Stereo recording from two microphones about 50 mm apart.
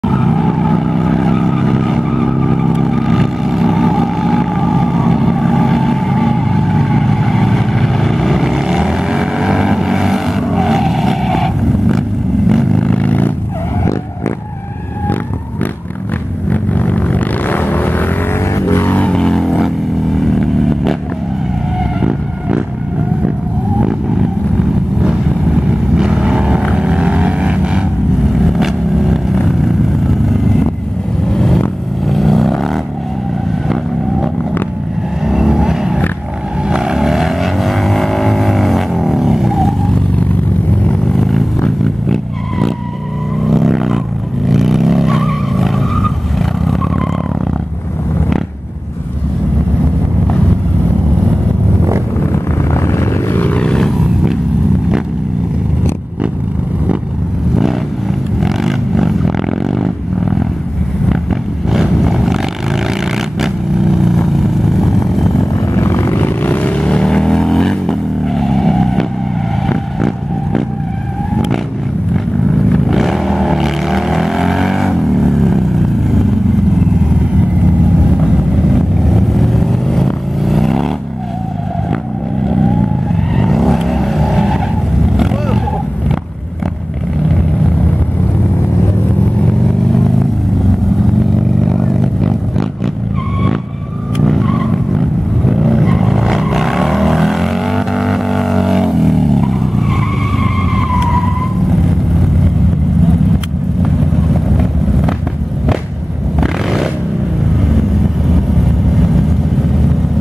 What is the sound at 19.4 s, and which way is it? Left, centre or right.
Vehicle, centre.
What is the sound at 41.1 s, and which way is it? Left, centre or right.
Vehicle, centre.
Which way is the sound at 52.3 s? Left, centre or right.
Left.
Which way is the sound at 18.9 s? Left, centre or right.
Centre.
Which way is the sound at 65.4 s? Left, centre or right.
Left.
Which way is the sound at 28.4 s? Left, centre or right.
Centre.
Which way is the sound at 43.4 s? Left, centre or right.
Centre.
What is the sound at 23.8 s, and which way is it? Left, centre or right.
Vehicle, centre.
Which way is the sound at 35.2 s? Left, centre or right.
Centre.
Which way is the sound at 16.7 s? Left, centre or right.
Left.